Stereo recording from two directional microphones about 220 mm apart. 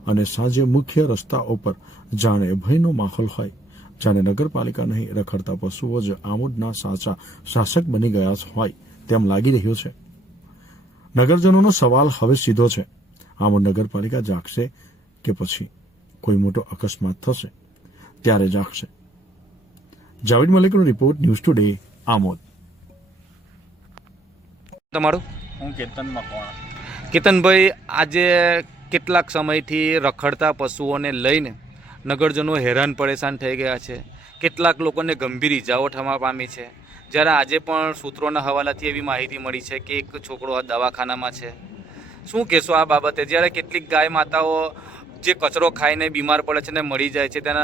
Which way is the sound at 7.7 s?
65° left (ahead or behind).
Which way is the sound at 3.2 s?
90° left.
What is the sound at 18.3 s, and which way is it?
A man's voice, 70° left (ahead or behind).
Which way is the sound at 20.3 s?
70° left (ahead or behind).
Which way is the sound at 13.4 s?
65° left (ahead or behind).